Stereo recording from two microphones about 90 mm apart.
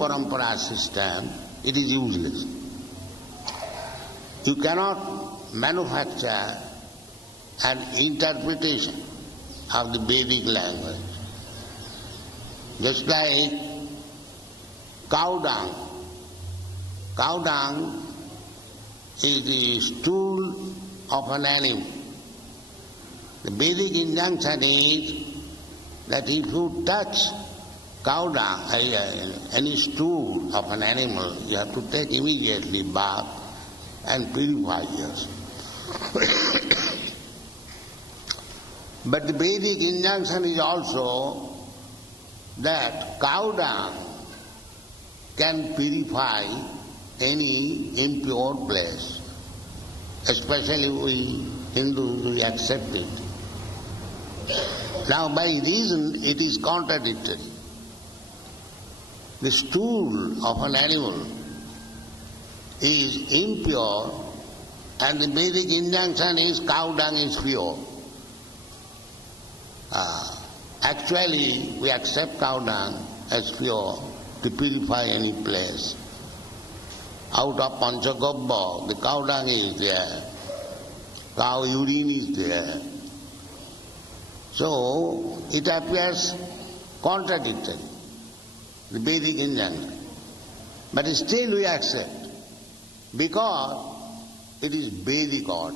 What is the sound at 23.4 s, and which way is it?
A man's voice, 45° right (ahead or behind).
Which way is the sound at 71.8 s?
45° right (ahead or behind).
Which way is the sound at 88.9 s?
45° right (ahead or behind).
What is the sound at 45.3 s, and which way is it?
A man's voice, 40° right (ahead or behind).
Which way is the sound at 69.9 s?
45° right (ahead or behind).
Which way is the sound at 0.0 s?
45° right (ahead or behind).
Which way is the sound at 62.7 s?
45° right (ahead or behind).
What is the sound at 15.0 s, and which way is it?
A man's voice, 45° right (ahead or behind).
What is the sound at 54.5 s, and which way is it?
A man's voice, 45° right (ahead or behind).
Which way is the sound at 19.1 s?
45° right (ahead or behind).